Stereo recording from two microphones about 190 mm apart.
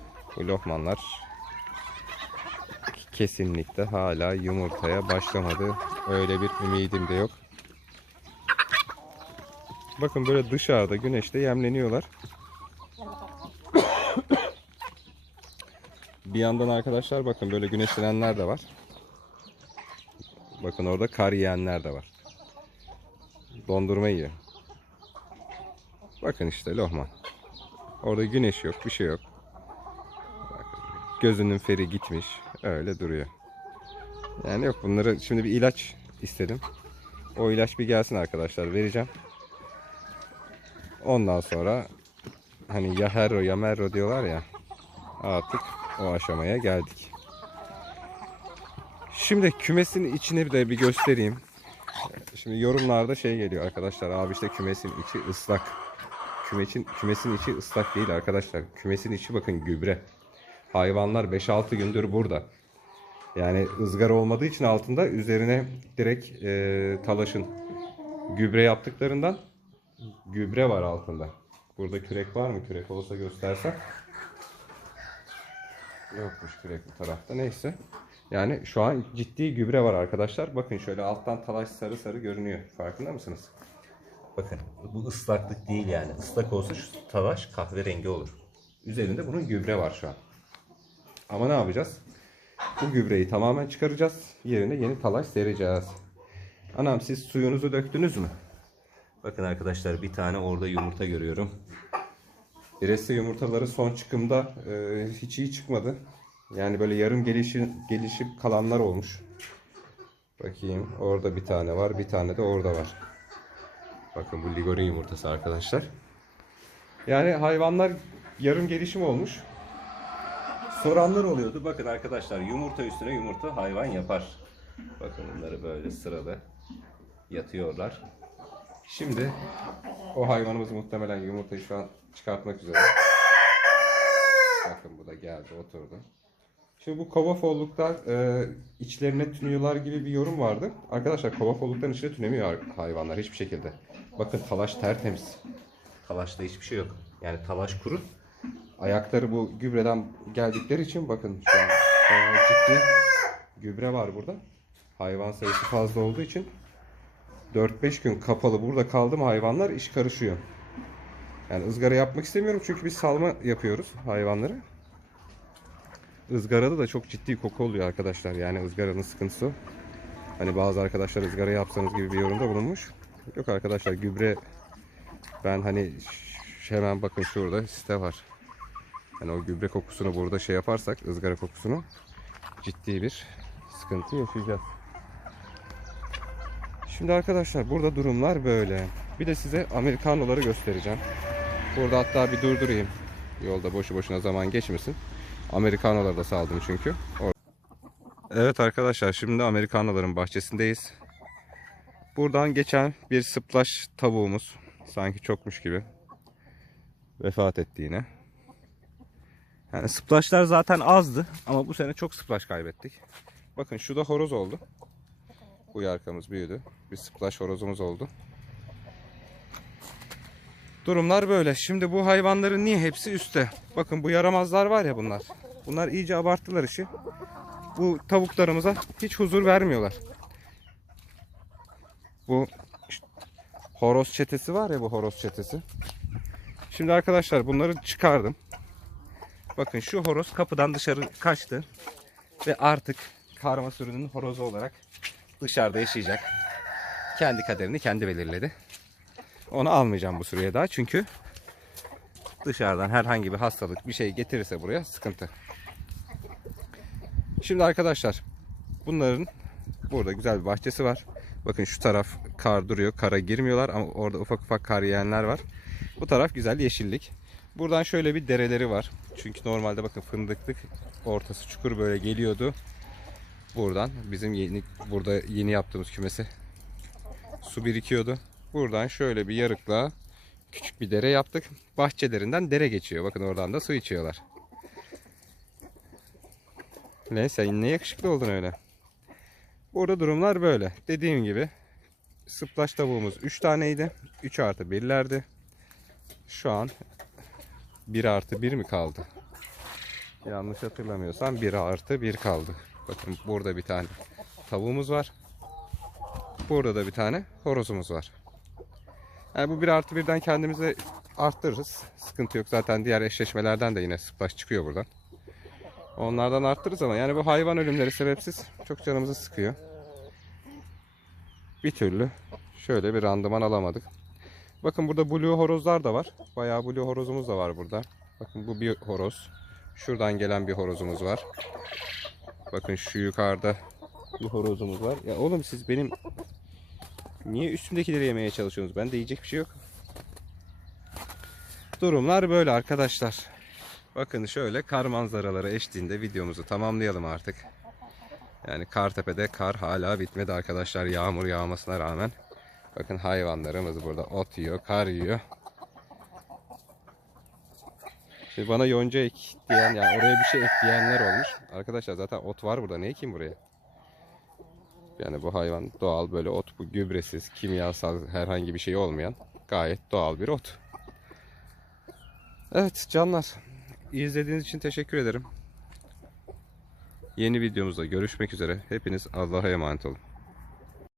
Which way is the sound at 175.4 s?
10° right (ahead or behind).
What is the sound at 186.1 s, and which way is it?
Speech, 10° right (ahead or behind).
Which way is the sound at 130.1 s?
10° right (ahead or behind).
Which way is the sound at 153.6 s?
15° right (ahead or behind).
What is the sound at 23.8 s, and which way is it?
Speech, 10° left (ahead or behind).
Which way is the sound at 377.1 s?
5° right (ahead or behind).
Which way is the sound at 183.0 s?
Centre (ahead or behind).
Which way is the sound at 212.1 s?
10° right (ahead or behind).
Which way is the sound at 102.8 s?
15° right (ahead or behind).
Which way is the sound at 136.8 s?
10° right (ahead or behind).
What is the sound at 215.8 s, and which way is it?
A man's voice, centre (ahead or behind).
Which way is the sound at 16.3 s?
25° left (ahead or behind).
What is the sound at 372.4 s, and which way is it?
Speech, 10° right (ahead or behind).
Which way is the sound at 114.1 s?
15° right (ahead or behind).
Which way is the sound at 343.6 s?
Centre (ahead or behind).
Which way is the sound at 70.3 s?
5° right (ahead or behind).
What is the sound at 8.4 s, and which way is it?
Chicken, 10° left (ahead or behind).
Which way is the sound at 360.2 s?
60° right (ahead or behind).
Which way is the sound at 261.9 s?
15° right (ahead or behind).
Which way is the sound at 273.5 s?
Centre (ahead or behind).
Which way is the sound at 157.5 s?
15° right (ahead or behind).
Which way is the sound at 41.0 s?
10° left (ahead or behind).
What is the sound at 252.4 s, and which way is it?
Speech, 10° right (ahead or behind).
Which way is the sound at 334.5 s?
35° left (ahead or behind).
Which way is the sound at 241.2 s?
15° right (ahead or behind).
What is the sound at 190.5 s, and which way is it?
Speech, 10° right (ahead or behind).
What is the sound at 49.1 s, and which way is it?
Speech, 10° left (ahead or behind).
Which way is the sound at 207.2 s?
25° right (ahead or behind).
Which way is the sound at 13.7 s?
30° left (ahead or behind).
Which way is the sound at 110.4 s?
10° right (ahead or behind).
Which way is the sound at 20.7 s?
10° left (ahead or behind).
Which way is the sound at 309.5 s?
Centre (ahead or behind).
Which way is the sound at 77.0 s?
10° right (ahead or behind).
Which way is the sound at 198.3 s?
Centre (ahead or behind).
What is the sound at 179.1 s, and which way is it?
Speech, 5° right (ahead or behind).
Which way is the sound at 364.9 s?
5° right (ahead or behind).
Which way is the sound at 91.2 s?
10° right (ahead or behind).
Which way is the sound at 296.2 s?
15° right (ahead or behind).